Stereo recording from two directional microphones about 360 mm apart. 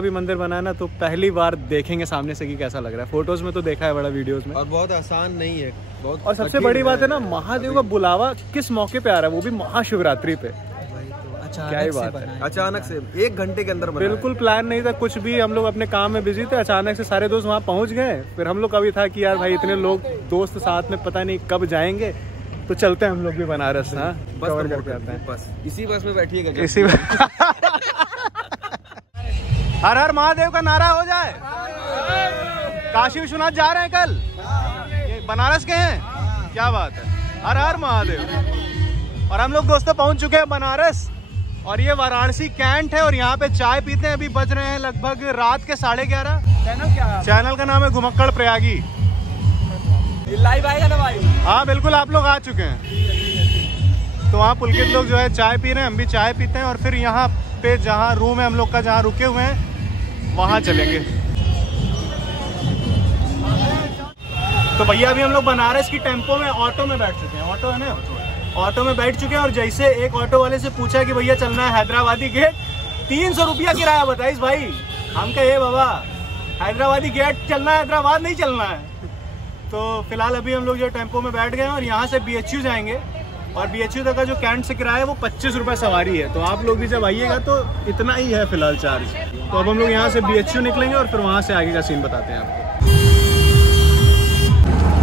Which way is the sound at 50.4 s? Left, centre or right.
Centre.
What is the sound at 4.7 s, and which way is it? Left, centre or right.
Speech, centre.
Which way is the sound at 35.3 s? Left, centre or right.
Centre.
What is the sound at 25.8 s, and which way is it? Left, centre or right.
Speech, right.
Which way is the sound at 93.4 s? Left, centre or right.
Centre.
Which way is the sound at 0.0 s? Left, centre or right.
Centre.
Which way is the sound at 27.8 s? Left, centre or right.
Right.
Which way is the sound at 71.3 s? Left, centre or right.
Centre.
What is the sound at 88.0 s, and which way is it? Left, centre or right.
Speech, centre.